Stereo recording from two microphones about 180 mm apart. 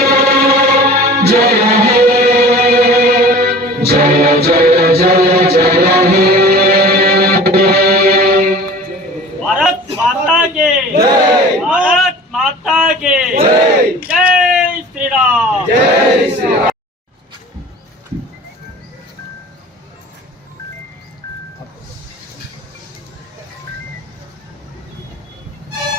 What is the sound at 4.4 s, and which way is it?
Music, 55° right (ahead or behind).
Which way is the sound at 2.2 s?
55° right (ahead or behind).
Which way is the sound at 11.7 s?
5° right (ahead or behind).